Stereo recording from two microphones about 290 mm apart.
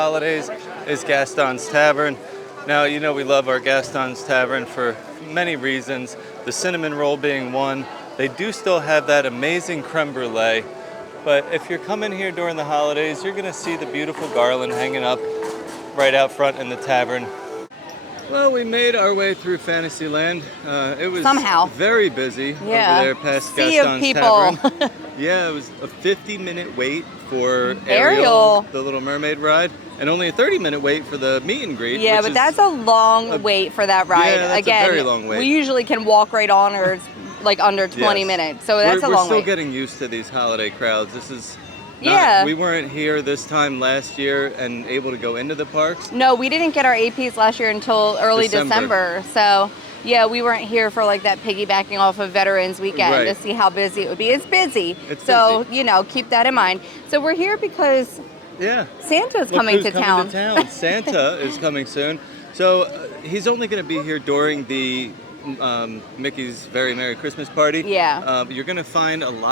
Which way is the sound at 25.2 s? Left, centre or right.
Right.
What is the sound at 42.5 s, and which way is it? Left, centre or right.
Speech, right.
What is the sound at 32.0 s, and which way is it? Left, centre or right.
Speech, centre.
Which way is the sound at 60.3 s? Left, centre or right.
Right.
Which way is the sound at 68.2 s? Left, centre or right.
Right.